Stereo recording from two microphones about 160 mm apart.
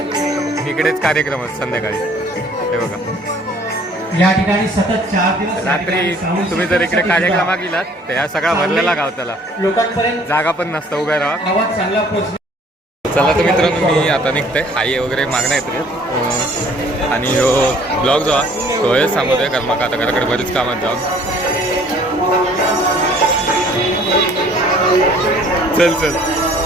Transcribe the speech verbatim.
इकडेच कार्यक्रम असतो संध्याकाळी. हे बघा या ठिकाणी सतत चार दिवस रात्री तुम्ही जर इकडे कार्यक्रम गेलात तर या सगळा भरलेला गाव त्याला लोकांपर्यंत जागा पण नसतं उभ्या राहा. आवाज चांगला पोहोचला. चला तर मित्रांनो मी आता निघते. आई वगैरे मागणं येते आणि ब्लॉग जो आहे तो हेच सांगतोय कारण मग आता घराकडे बरीच कामात जाऊ. चल चल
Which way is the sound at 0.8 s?
Centre (ahead or behind).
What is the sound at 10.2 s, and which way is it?
A man's voice, 10° left (ahead or behind).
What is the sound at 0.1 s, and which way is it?
Music, 20° right (ahead or behind).